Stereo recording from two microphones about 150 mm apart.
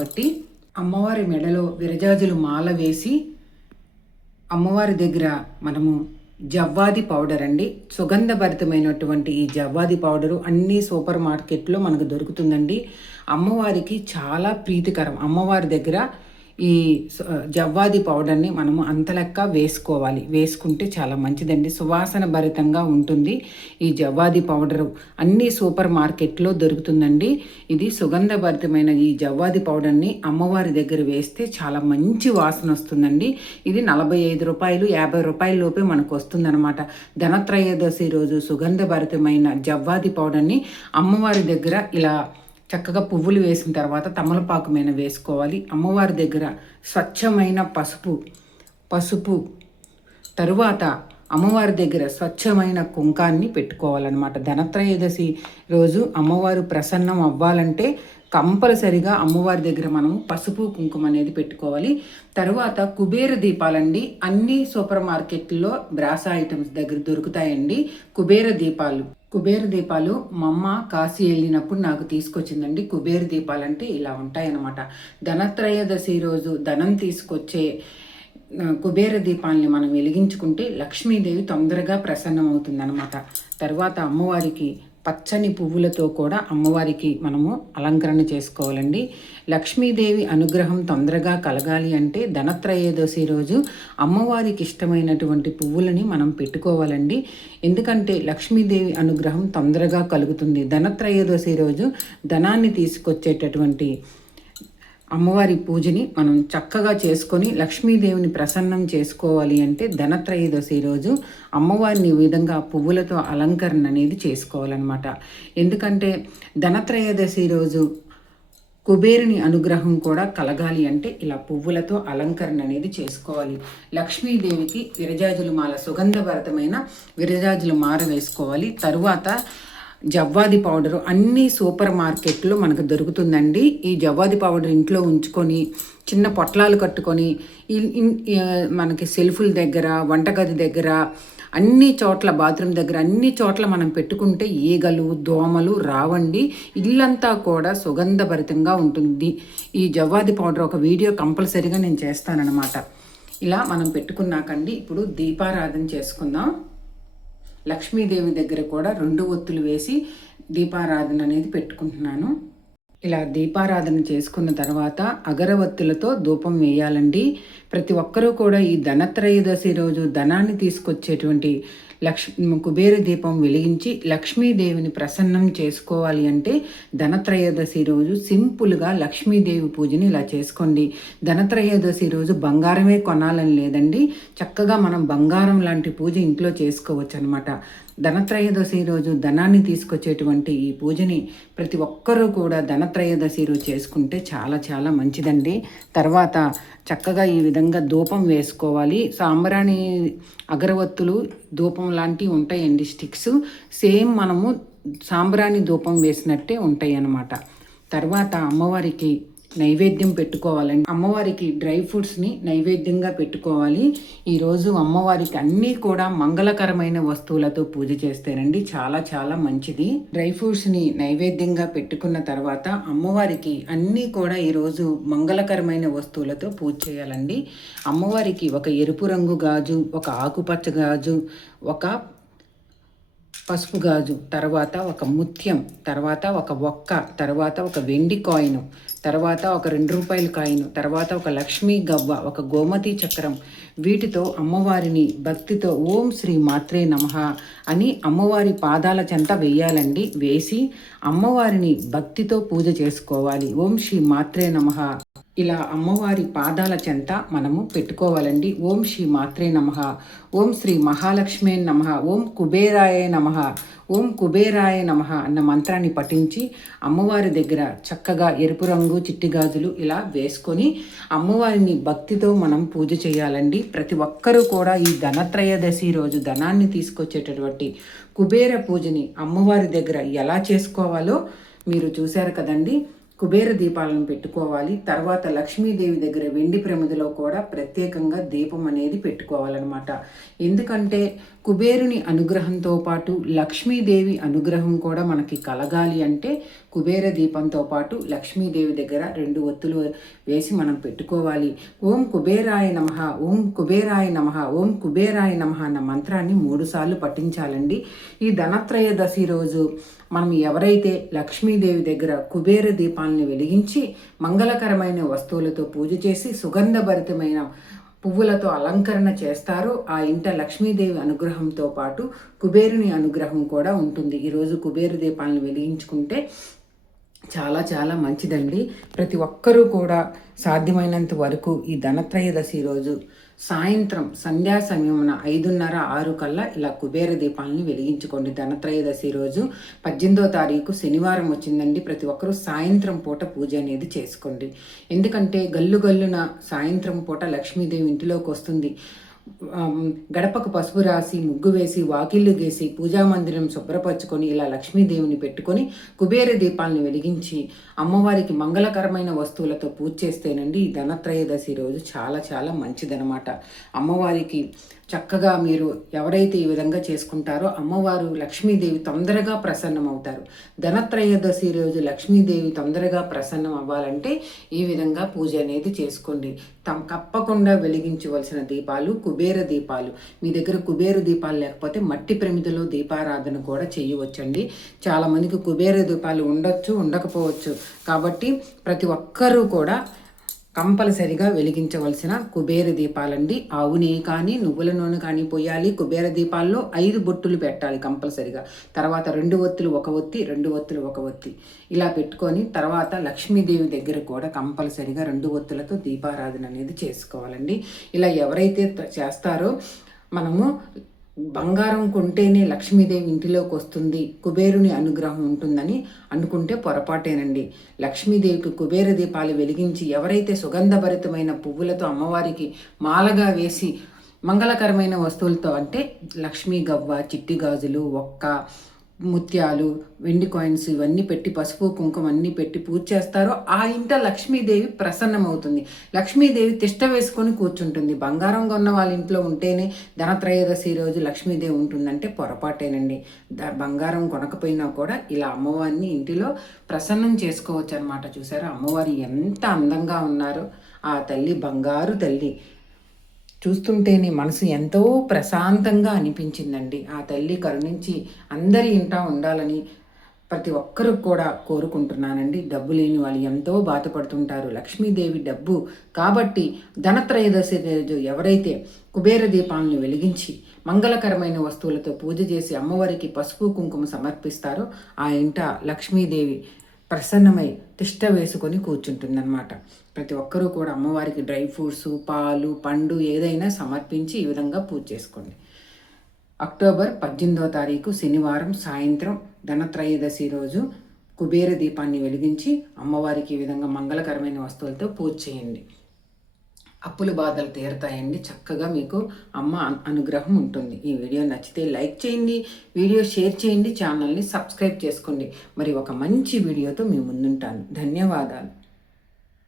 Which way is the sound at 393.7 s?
5° right (ahead or behind).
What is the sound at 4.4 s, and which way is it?
Speech, 5° right (ahead or behind).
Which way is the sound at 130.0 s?
10° right (ahead or behind).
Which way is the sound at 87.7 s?
10° right (ahead or behind).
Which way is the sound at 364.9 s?
10° right (ahead or behind).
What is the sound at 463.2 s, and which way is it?
Speech, 10° right (ahead or behind).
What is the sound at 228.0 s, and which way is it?
Speech, centre (ahead or behind).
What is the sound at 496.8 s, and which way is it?
Speech, 5° right (ahead or behind).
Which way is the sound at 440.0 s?
10° right (ahead or behind).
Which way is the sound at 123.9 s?
10° right (ahead or behind).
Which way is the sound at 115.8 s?
10° right (ahead or behind).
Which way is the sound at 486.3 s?
5° right (ahead or behind).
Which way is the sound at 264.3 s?
5° right (ahead or behind).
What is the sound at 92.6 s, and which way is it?
Speech, 10° right (ahead or behind).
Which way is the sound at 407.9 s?
5° right (ahead or behind).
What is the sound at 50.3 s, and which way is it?
Speech, 5° right (ahead or behind).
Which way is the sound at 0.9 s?
10° right (ahead or behind).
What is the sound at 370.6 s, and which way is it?
Speech, 5° right (ahead or behind).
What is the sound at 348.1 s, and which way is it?
Speech, 10° right (ahead or behind).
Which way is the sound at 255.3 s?
5° right (ahead or behind).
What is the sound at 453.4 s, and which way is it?
Speech, 5° right (ahead or behind).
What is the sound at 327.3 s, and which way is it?
Speech, 15° right (ahead or behind).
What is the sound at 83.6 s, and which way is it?
Speech, 10° right (ahead or behind).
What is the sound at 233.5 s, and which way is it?
Speech, 10° right (ahead or behind).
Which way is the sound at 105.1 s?
10° right (ahead or behind).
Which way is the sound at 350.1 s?
10° right (ahead or behind).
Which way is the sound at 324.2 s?
10° right (ahead or behind).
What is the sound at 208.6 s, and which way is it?
Speech, 5° right (ahead or behind).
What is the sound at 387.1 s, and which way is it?
Speech, 10° right (ahead or behind).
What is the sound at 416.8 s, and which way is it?
Speech, 5° right (ahead or behind).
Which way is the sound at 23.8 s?
10° right (ahead or behind).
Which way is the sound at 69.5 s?
10° right (ahead or behind).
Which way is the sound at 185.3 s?
10° right (ahead or behind).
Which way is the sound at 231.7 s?
5° right (ahead or behind).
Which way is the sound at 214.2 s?
35° right (ahead or behind).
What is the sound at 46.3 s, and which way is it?
Speech, 10° right (ahead or behind).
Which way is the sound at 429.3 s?
5° right (ahead or behind).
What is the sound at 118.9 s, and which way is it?
Speech, 10° right (ahead or behind).